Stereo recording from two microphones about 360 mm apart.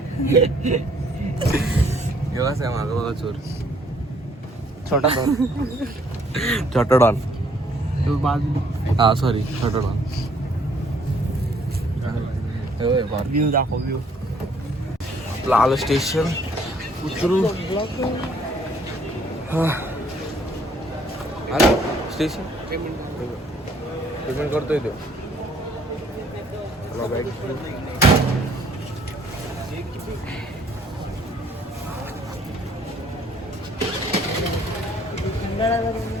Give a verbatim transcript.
योगाच आहे मागं बघा चोर. छोटा डॉन. छोटा डॉन. हा सॉरी छोटा डॉन. व्ह्यू दाखव व्ह्यू. आपलं आलं स्टेशन. उतरू. हा आलं स्टेशन. पेमेंट करतोय तो.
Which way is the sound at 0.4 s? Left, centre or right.
Centre.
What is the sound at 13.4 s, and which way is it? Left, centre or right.
Speech, right.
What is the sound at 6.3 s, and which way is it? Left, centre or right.
Speech, centre.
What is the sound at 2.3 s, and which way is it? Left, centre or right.
Speech, centre.